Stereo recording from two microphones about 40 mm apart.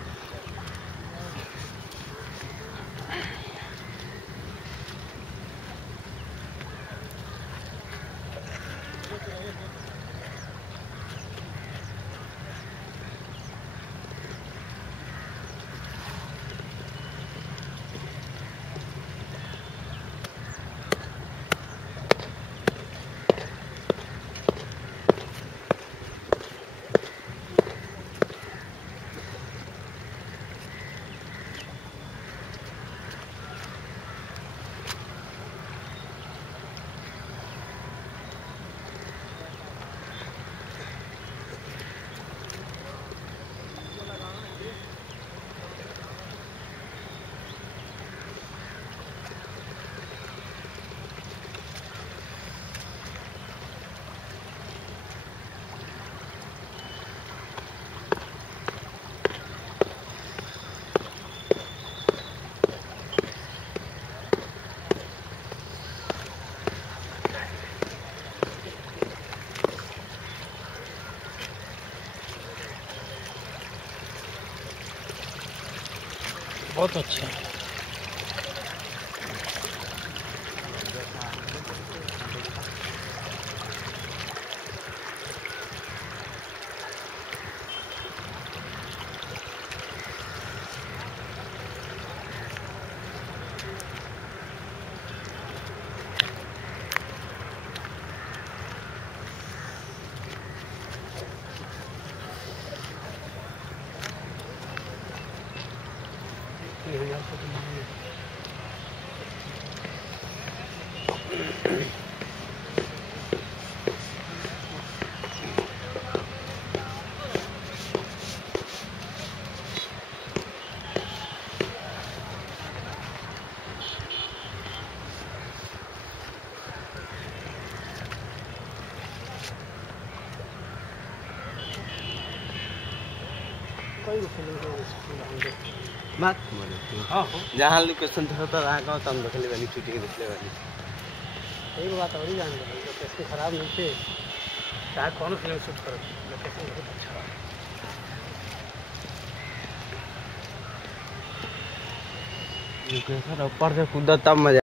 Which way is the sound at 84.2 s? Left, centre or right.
Right.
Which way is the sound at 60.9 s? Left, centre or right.
Left.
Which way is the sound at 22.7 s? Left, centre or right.
Centre.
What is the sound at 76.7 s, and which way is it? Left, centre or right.
Pour, centre.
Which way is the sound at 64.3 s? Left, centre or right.
Left.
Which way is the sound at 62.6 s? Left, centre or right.
Left.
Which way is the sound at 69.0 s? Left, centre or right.
Centre.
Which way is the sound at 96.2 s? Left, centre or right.
Centre.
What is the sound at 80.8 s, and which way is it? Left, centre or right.
Boat, right.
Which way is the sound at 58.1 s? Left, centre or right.
Left.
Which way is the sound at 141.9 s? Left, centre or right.
Right.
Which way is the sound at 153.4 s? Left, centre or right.
Right.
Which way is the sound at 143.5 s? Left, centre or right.
Right.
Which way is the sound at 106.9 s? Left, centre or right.
Right.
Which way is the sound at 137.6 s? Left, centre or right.
Right.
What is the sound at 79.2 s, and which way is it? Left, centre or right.
Stream, centre.